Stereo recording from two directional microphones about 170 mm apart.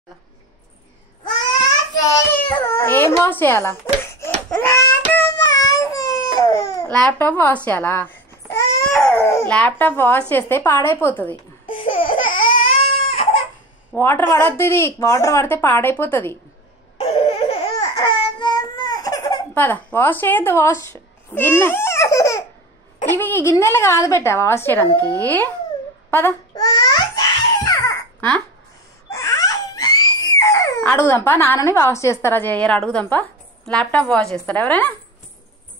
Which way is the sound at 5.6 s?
20° left (ahead or behind).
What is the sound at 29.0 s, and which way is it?
Crying, 15° left (ahead or behind).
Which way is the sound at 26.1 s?
15° left (ahead or behind).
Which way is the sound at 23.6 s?
15° left (ahead or behind).